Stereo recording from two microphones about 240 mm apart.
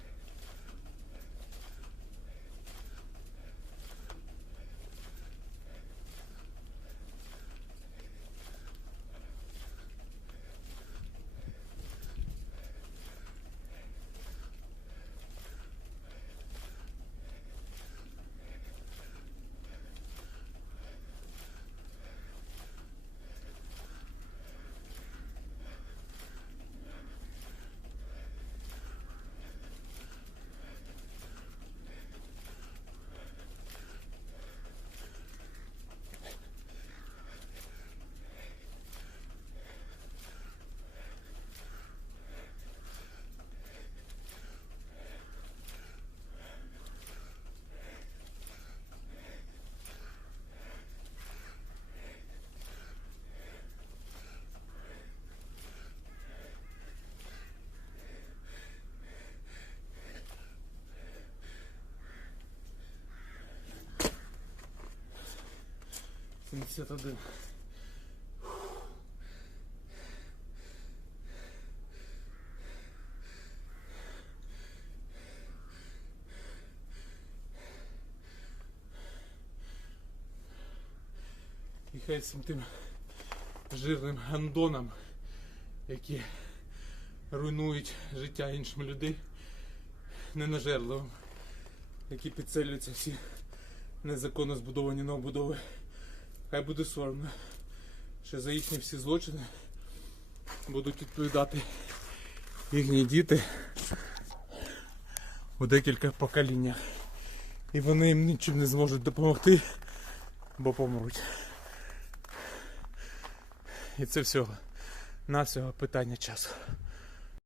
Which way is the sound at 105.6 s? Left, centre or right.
Centre.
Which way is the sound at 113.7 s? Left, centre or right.
Centre.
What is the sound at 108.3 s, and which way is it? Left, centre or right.
Speech, centre.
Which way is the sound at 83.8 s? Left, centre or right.
Centre.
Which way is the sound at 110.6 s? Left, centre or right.
Centre.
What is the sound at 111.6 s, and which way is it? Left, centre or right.
Gasp, centre.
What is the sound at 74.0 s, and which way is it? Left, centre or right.
Snort, centre.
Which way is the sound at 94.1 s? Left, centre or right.
Centre.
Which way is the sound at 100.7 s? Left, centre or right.
Centre.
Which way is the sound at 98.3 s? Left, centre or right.
Centre.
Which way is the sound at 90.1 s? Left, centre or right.
Centre.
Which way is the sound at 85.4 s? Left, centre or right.
Centre.